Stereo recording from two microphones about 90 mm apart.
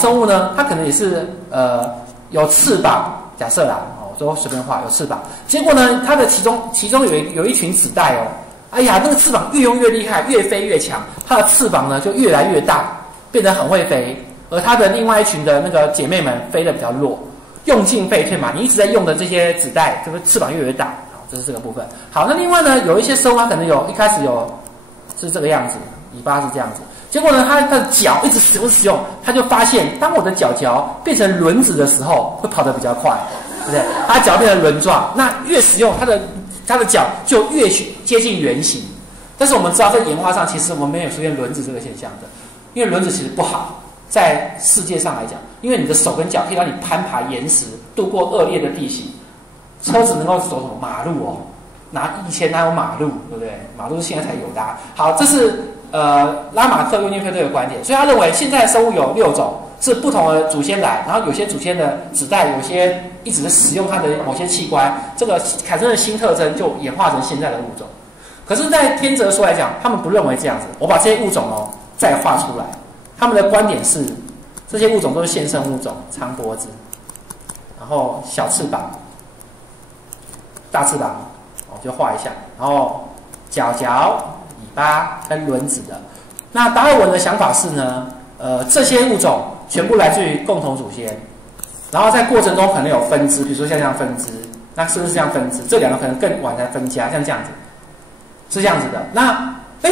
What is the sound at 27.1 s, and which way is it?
Speech, 20° right (ahead or behind).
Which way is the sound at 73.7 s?
Centre (ahead or behind).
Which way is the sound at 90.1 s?
Centre (ahead or behind).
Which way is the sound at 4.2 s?
10° right (ahead or behind).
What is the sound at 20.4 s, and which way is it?
Speech, 15° right (ahead or behind).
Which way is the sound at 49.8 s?
10° left (ahead or behind).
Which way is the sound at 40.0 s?
Centre (ahead or behind).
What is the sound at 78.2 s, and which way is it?
Speech, centre (ahead or behind).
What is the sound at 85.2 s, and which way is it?
Speech, centre (ahead or behind).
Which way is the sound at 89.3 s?
20° left (ahead or behind).